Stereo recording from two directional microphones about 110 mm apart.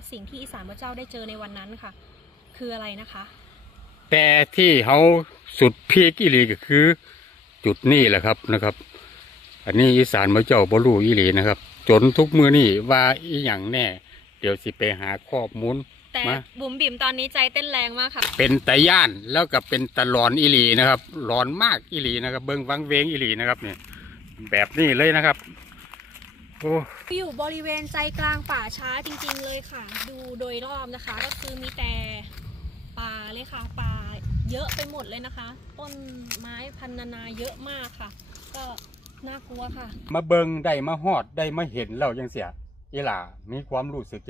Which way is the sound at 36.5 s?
35° right (ahead or behind).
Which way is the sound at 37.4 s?
60° right (ahead or behind).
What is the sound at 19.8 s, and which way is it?
Speech, 20° left (ahead or behind).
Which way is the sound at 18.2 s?
5° left (ahead or behind).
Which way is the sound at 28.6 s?
55° right (ahead or behind).